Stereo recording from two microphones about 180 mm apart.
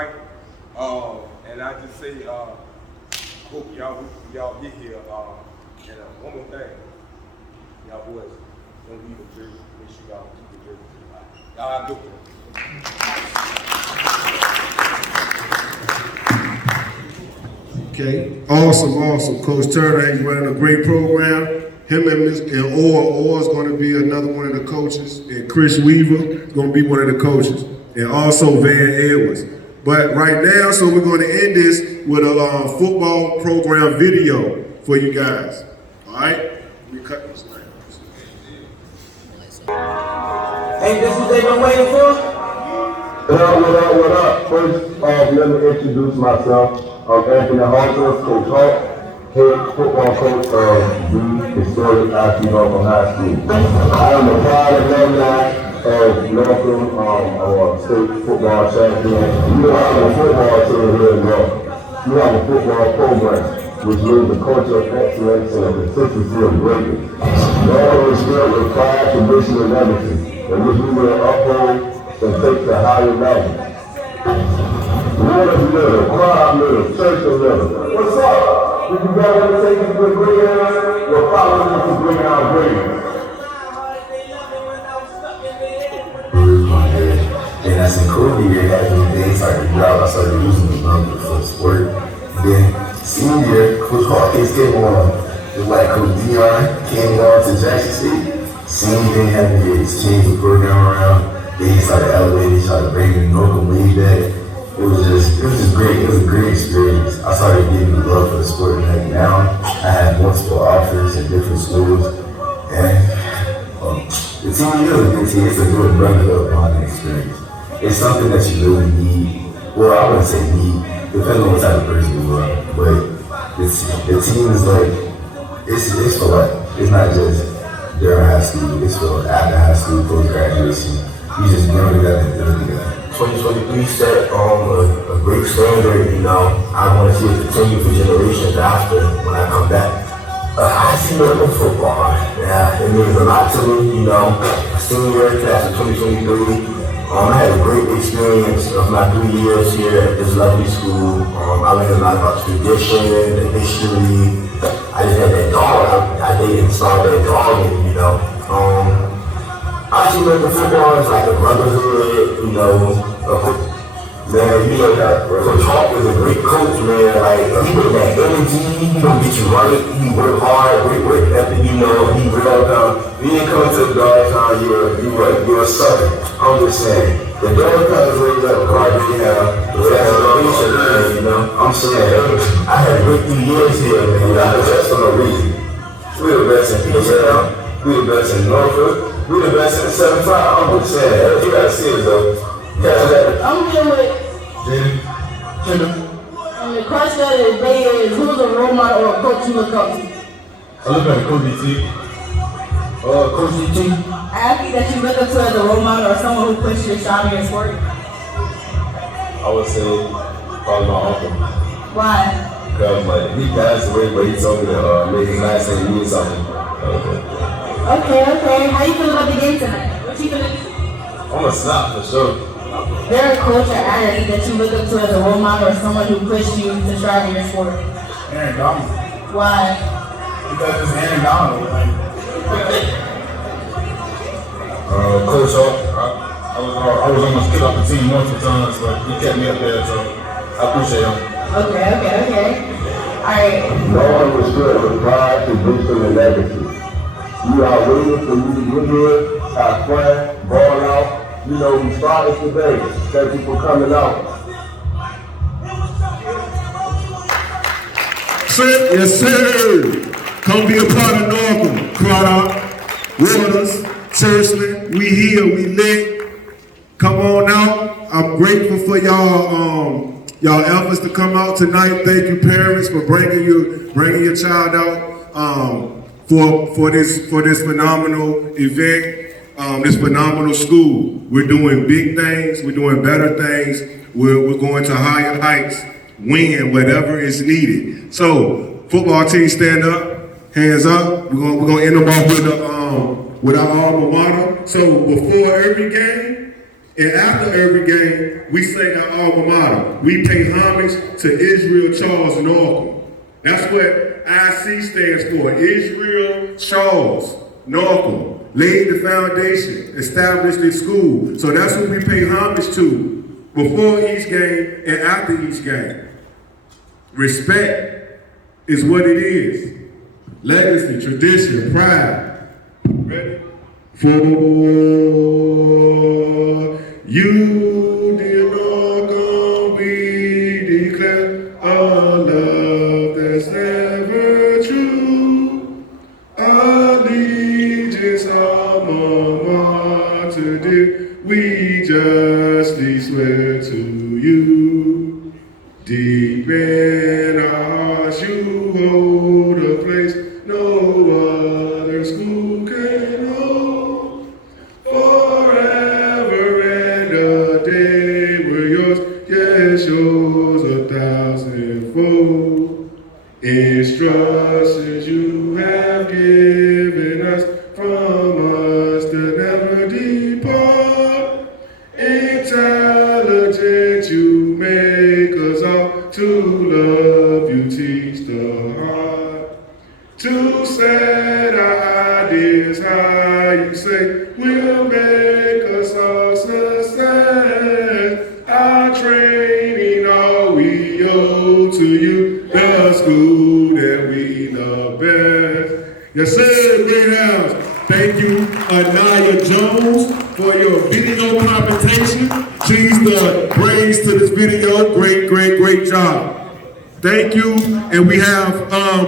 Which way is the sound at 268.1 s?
15° right (ahead or behind).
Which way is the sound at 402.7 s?
30° left (ahead or behind).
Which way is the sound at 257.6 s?
35° left (ahead or behind).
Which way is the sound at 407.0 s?
5° left (ahead or behind).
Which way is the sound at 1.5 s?
Centre (ahead or behind).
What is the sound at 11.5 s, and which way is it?
A man's voice, centre (ahead or behind).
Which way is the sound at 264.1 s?
15° left (ahead or behind).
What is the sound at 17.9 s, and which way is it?
A man's voice, 15° right (ahead or behind).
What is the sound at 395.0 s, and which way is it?
Mantra, 55° left (ahead or behind).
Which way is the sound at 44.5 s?
15° left (ahead or behind).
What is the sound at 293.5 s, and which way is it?
A man's voice, 25° left (ahead or behind).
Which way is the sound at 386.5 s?
55° left (ahead or behind).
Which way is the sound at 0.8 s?
Centre (ahead or behind).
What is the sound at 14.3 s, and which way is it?
Applause, 5° right (ahead or behind).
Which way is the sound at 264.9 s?
5° left (ahead or behind).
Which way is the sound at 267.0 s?
10° right (ahead or behind).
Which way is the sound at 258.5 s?
5° left (ahead or behind).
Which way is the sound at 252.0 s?
15° left (ahead or behind).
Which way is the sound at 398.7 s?
45° left (ahead or behind).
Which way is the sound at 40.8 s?
10° left (ahead or behind).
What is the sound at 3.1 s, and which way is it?
Whip, centre (ahead or behind).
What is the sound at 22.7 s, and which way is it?
A man's voice, 20° right (ahead or behind).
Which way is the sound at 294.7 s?
55° left (ahead or behind).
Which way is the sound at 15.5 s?
5° left (ahead or behind).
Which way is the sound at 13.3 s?
20° left (ahead or behind).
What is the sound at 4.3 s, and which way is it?
A man's voice, centre (ahead or behind).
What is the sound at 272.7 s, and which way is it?
A man's voice, 20° right (ahead or behind).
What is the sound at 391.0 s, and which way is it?
Music, 55° left (ahead or behind).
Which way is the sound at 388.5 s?
55° left (ahead or behind).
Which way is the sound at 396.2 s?
55° left (ahead or behind).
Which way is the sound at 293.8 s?
45° left (ahead or behind).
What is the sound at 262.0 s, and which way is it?
A man's voice, 10° left (ahead or behind).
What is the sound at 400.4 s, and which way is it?
A man's voice, 35° left (ahead or behind).